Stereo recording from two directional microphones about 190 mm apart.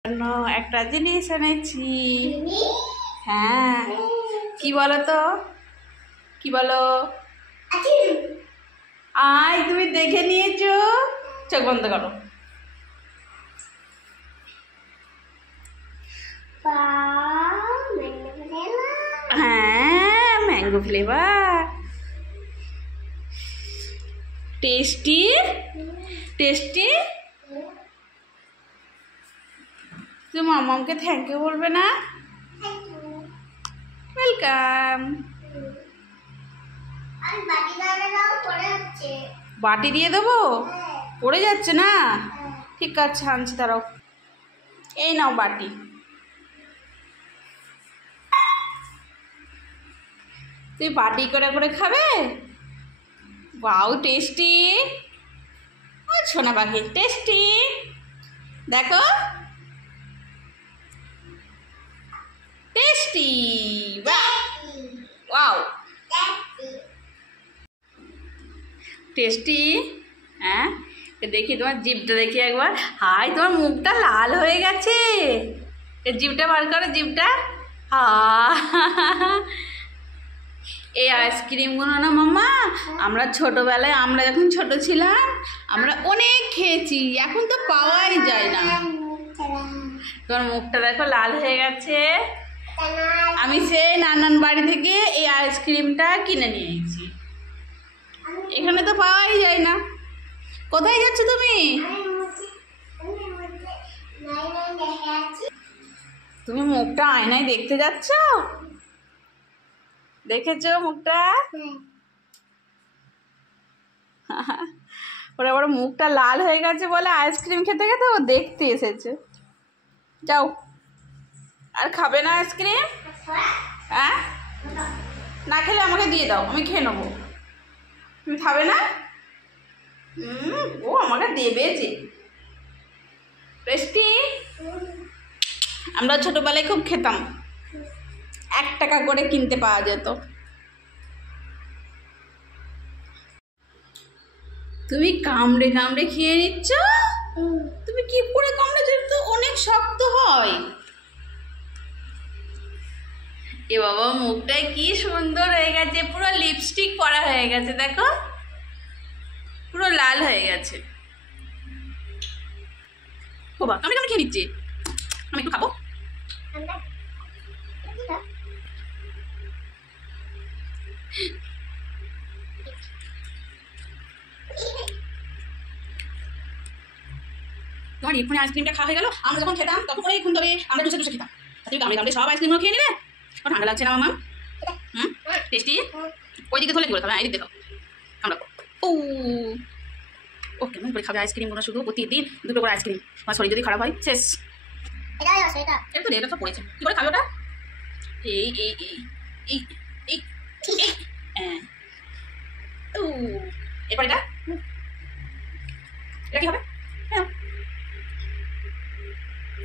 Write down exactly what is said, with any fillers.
একটা জিনিস এনেছি। হ্যাঁ, কি বলো তো, কি বলো? আয়, তুমি দেখে নিয়েছো? চোখ বন্ধ করো। হ্যাঁ, ম্যাঙ্গো ফ্লেভার। Tasty tasty. তুমি মামাকে থ্যাংক ইউ বলবে না? ওয়েলকাম। বাটি দিয়ে দেবো? পড়ে যাচ্ছে না? ঠিক আছে, আনছি দাঁড়াও। এই নাও বাটি। তুই বাটি করে করে খাবে? Wow, tasty. সোনা পাখি, টেস্টি। দেখো, টেস্টি। Wow, tasty. হ্যাঁ, দেখি তোমার জিভটা দেখি একবার। হাই, তোমার মুখটা লাল হয়ে গেছে। জিভটা বার করো, জিভটা। হা, এই আইসক্রিমগুলো না মাম্মা, আমরা ছোটোবেলায়, আমরা যখন ছোট ছিলাম আমরা অনেক খেয়েছি, এখন তো পাওয়াই যায় না। তোমার মুখটা দেখো লাল হয়ে গেছে। আমি সেই নানান বাড়ি থেকে এই আইসক্রিমটা কিনে নিয়েছি, এখানে তো পাওয়াই যায় না। কোথায় যাচ্ছ তুমি? তুমি মুখটা আয়নায় দেখতে যাচ্ছ? দেখেছো মুখটা? ওরা আবার মুখটা লাল হয়ে গেছে বলে আইসক্রিম খেতে খেতে ও দেখতে এসেছে। যাও, আর খাবে না আইসক্রিম? হ্যাঁ, না খেলে আমাকে দিয়ে দাও, আমি খেয়ে নেবো। তুমি খাবে না? হুম, ও আমাকে দেবে যে। টেস্টি। আমরা ছোটোবেলায় খুব খেতাম, এক টাকা করে কিনতে পাওয়া যেত। তুমি কামড়ে কামড়ে খেয়ে নিচ্ছ? তুমি কি করে কামড়ে? তো অনেক শক্ত হয়। এ বাবা, মুখটায় কি সুন্দর হয়ে গেছে, পুরো লিপস্টিক পরা হয়ে গেছে। দেখো, পুরো লাল হয়ে গেছে। ও বাবা, কামড়ে কামড়ে খেয়ে নিচ্ছে। আমি একটু খাবো। তোমার এক্ষুনি আইসক্রিমটা খাওয়া হয়ে গেল। আমরা যখন খেতাম তখন অনেকক্ষণ ধরে আমরা চুষে চুষে খেতাম। তুমি কামড়ে কামড়ে সব আইসক্রিমগুলো খেয়ে নিলে। ঠান্ডা লাগছে না মামা? হুম, টেস্টি। ওই দিকে ধরলে কি করে খাবে? এই দিকে দেখো, আমরা ও ও কেমন করে খাবে আইসক্রিমগুলো? শুধু প্রতিদিন দুটো করে আইসক্রিম। আমার শরীর যদি খারাপ হয় শেষ। এটা তো রেটা তো পড়েছে, কী করে খাবে ওটা? এই এই এই এই এই হ্যাঁ, ও এরপর এটা এটা কি হবে? হ্যাঁ,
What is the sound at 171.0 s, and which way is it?
Whimper, centre (ahead or behind).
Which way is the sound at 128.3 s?
15° right (ahead or behind).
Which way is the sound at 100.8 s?
45° right (ahead or behind).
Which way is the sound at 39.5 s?
10° right (ahead or behind).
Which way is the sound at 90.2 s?
10° right (ahead or behind).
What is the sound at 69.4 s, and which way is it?
A woman's voice, 65° right (ahead or behind).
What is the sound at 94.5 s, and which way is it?
A woman's voice, 35° right (ahead or behind).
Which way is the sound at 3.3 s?
20° right (ahead or behind).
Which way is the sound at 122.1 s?
10° right (ahead or behind).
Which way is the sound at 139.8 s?
20° right (ahead or behind).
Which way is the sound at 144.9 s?
5° right (ahead or behind).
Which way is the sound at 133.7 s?
15° right (ahead or behind).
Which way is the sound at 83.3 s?
10° right (ahead or behind).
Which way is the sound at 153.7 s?
5° right (ahead or behind).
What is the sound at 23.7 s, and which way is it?
Music, 15° right (ahead or behind).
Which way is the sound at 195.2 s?
55° right (ahead or behind).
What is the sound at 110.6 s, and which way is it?
A woman's voice, 15° right (ahead or behind).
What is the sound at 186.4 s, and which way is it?
A woman's voice, 5° left (ahead or behind).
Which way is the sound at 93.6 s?
10° right (ahead or behind).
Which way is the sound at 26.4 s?
40° right (ahead or behind).